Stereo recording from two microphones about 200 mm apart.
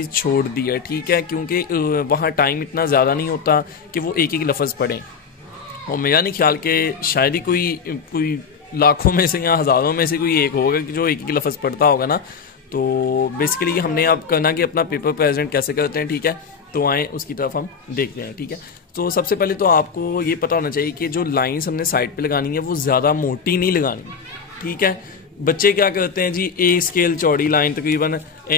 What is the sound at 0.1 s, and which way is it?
Speech, 45° left (ahead or behind).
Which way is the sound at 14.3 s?
50° left (ahead or behind).